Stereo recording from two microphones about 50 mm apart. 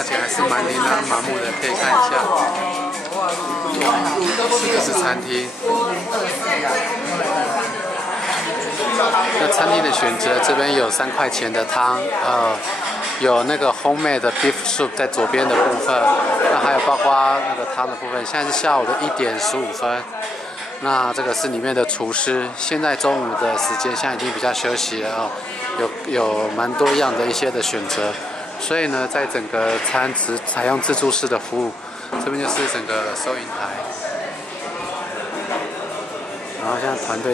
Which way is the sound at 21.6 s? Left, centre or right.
Centre.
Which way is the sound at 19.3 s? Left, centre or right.
Centre.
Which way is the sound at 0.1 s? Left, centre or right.
Centre.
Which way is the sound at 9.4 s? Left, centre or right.
Centre.